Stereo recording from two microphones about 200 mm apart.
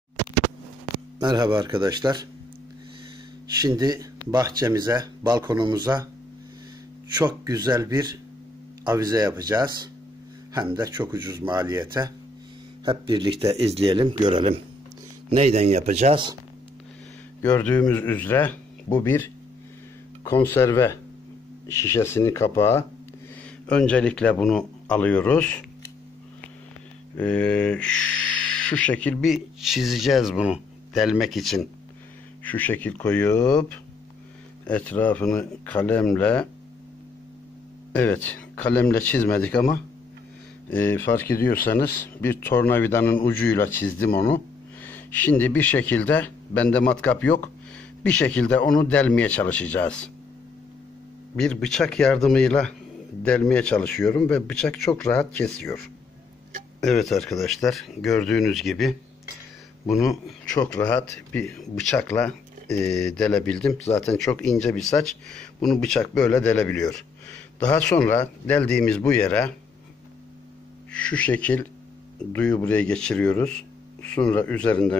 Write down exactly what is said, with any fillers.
Merhaba arkadaşlar. Şimdi bahçemize, balkonumuza çok güzel bir avize yapacağız. Hem de çok ucuz maliyete. Hep birlikte izleyelim, görelim. Neyden yapacağız? Gördüğümüz üzere bu bir konserve şişesinin kapağı. Öncelikle bunu alıyoruz. Ee, şu şekil bir çizeceğiz bunu delmek için. Şu şekil koyup etrafını kalemle, evet kalemle çizmedik ama e, fark ediyorsanız bir tornavidanın ucuyla çizdim onu. Şimdi bir şekilde, bende matkap yok, bir şekilde onu delmeye çalışacağız. Bir bıçak yardımıyla delmeye çalışıyorum ve bıçak çok rahat kesiyor. Evet arkadaşlar, gördüğünüz gibi bunu çok rahat bir bıçakla e, delebildim. Zaten çok ince bir saç. Bunu bıçak böyle delebiliyor. Daha sonra deldiğimiz bu yere şu şekil duyu buraya geçiriyoruz. Sonra üzerinden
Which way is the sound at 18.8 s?
20° left (ahead or behind).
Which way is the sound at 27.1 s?
5° left (ahead or behind).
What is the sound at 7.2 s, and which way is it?
Speech, 20° right (ahead or behind).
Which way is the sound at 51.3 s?
5° left (ahead or behind).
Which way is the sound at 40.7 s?
10° left (ahead or behind).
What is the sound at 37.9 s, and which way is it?
Speech, 10° left (ahead or behind).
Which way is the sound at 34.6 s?
10° left (ahead or behind).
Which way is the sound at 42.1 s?
10° left (ahead or behind).